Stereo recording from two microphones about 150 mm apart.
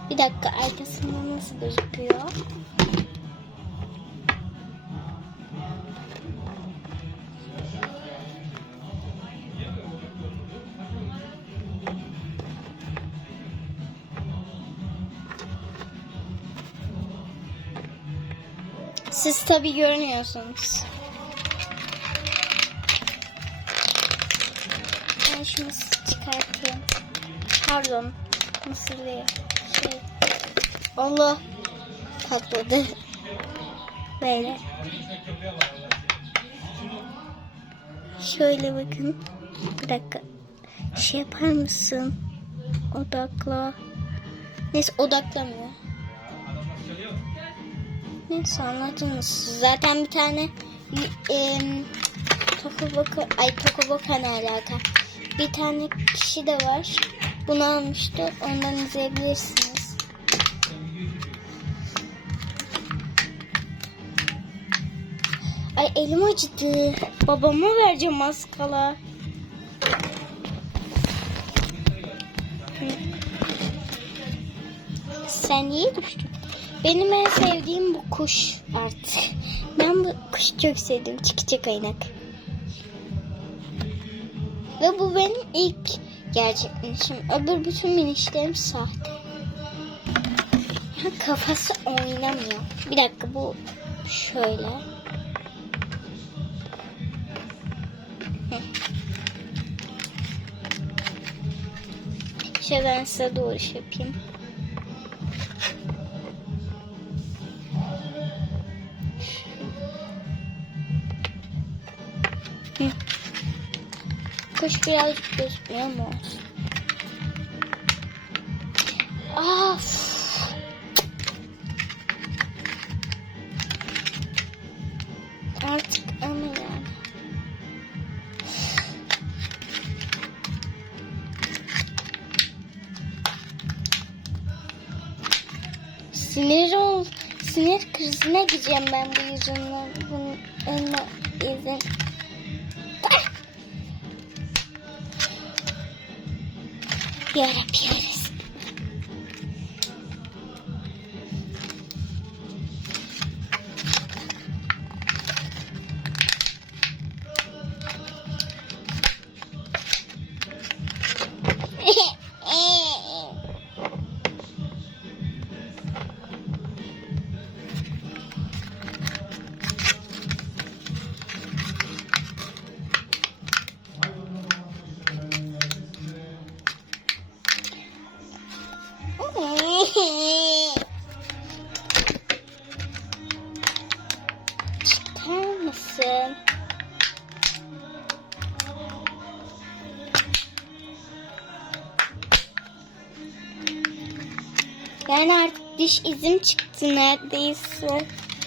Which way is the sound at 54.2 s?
25° left (ahead or behind).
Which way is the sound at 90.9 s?
40° left (ahead or behind).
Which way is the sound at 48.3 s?
25° left (ahead or behind).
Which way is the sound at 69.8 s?
20° right (ahead or behind).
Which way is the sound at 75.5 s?
35° left (ahead or behind).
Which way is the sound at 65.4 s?
25° left (ahead or behind).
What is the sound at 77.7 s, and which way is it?
A child's voice, 40° left (ahead or behind).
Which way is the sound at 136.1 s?
35° left (ahead or behind).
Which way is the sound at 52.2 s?
15° left (ahead or behind).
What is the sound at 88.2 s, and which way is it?
A woman's voice, 30° left (ahead or behind).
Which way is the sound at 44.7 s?
20° left (ahead or behind).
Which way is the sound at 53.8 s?
35° left (ahead or behind).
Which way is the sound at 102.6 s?
35° left (ahead or behind).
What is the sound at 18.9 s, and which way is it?
Speech, 20° left (ahead or behind).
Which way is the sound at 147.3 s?
40° left (ahead or behind).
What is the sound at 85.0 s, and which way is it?
Music, 30° left (ahead or behind).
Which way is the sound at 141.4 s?
25° left (ahead or behind).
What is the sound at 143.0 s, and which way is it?
Music, 30° left (ahead or behind).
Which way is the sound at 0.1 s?
30° left (ahead or behind).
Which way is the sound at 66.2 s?
30° left (ahead or behind).